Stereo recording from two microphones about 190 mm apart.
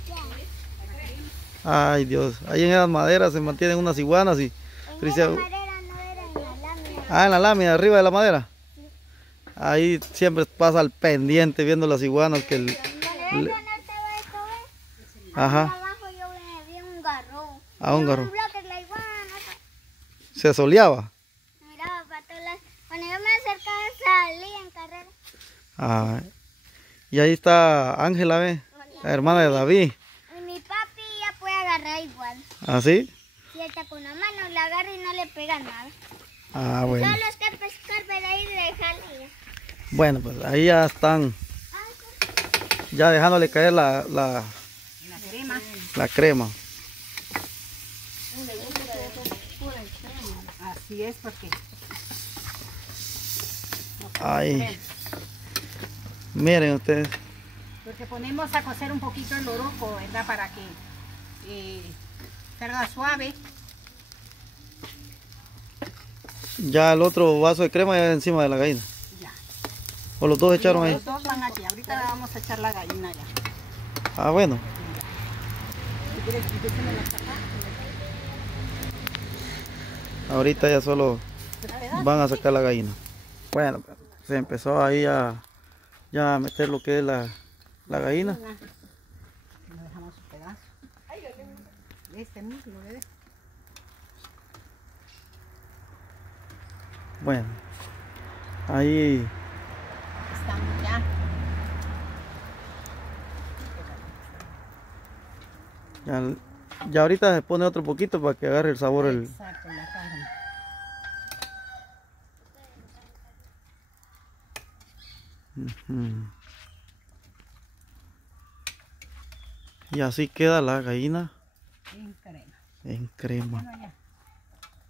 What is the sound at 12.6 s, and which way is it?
Children playing, 55° left (ahead or behind).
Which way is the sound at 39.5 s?
5° left (ahead or behind).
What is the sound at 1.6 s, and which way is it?
A man's voice, centre (ahead or behind).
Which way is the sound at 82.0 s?
10° right (ahead or behind).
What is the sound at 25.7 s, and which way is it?
Speech, centre (ahead or behind).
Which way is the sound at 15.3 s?
5° left (ahead or behind).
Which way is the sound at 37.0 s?
35° right (ahead or behind).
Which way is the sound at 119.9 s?
Centre (ahead or behind).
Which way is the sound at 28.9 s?
Centre (ahead or behind).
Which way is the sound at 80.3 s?
5° right (ahead or behind).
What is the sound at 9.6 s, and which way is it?
A man's voice, centre (ahead or behind).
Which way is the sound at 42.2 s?
5° left (ahead or behind).